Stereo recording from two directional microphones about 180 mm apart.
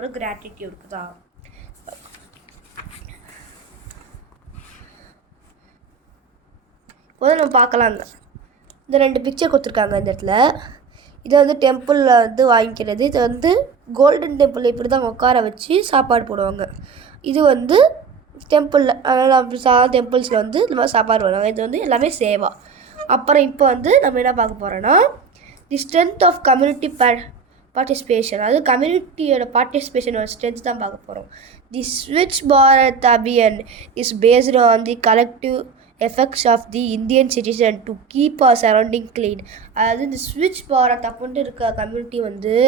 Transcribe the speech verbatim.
ஒரு கிராட்டிடியூடுக்கு தான். இப்போது நம்ம பார்க்கலாங்க. இந்த ரெண்டு பிக்சர் கொடுத்துருக்காங்க இந்த இடத்துல. இதை வந்து டெம்பிளில் வந்து வாங்கிக்கிறது. இது வந்து கோல்டன் டெம்பிளில் இப்படி தான் உட்கார வச்சு சாப்பாடு போடுவாங்க. இது வந்து டெம்பிளில், அதனால் அப்படி சா டெம்பிள்ஸில் வந்து இந்த மாதிரி சாப்பாடு போடுவாங்க. இது வந்து எல்லாமே சேவா. அப்புறம் இப்போ வந்து நம்ம என்ன பார்க்க போகிறோன்னா, தி ஸ்ட்ரென்த் ஆஃப் கம்யூனிட்டி பா பார்ட்டிசிபேஷன் அதாவது கம்யூனிட்டியோட பார்ட்டிசிபேஷனோட ஸ்ட்ரென்த் தான் பார்க்க போகிறோம். தி Swachh Bharat Abhiyan is based on the collective effects of the Indian citizen to keep our surrounding clean. அதாவது இந்த ஸ்வச் பாரத் அப்படின்ட்டு இருக்க கம்யூனிட்டி வந்து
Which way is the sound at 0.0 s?
40° right (ahead or behind).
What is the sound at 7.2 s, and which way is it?
A woman's voice, 35° right (ahead or behind).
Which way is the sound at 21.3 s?
40° right (ahead or behind).